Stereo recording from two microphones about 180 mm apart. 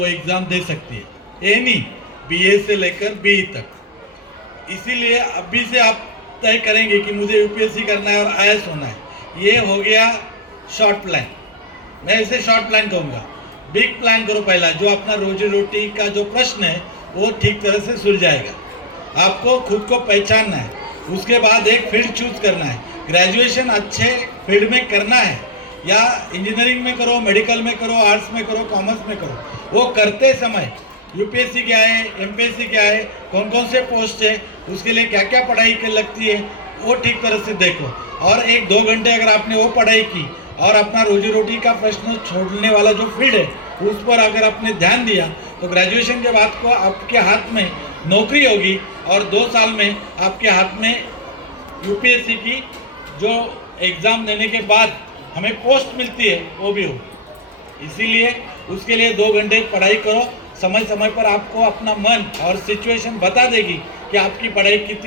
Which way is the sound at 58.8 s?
50° left (ahead or behind).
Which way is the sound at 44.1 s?
50° left (ahead or behind).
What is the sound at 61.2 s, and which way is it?
A man's voice, 50° left (ahead or behind).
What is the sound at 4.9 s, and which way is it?
A man's voice, 55° left (ahead or behind).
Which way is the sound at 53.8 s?
45° left (ahead or behind).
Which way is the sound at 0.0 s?
60° left (ahead or behind).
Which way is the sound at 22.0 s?
55° left (ahead or behind).